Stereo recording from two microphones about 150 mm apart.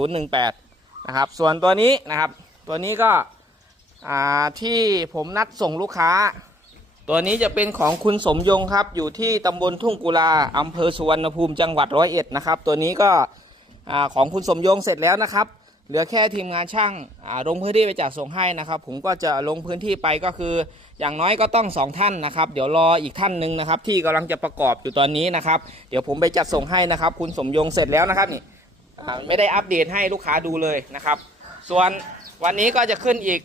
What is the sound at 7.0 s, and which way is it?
Speech, 10° right (ahead or behind).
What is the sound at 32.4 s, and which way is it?
Speech, 55° right (ahead or behind).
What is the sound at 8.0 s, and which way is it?
A man's voice, 35° right (ahead or behind).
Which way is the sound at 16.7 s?
35° right (ahead or behind).